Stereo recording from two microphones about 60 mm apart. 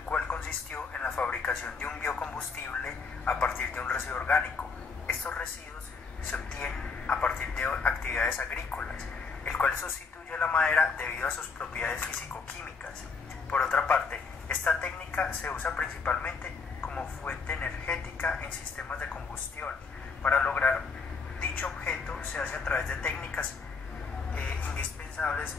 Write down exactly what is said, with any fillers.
cual consistió en la fabricación de un biocombustible a partir de un residuo orgánico. Estos residuos se obtienen a partir de actividades agrícolas, el cual sustituye a la madera debido a sus propiedades físico-químicas. Por otra parte, esta técnica se usa principalmente como fuente energética en sistemas de combustión. Para lograr dicho objeto se hace a través de técnicas eh, indispensables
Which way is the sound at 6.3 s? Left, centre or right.
Centre.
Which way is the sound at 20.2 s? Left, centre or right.
Left.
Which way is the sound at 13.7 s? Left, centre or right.
Left.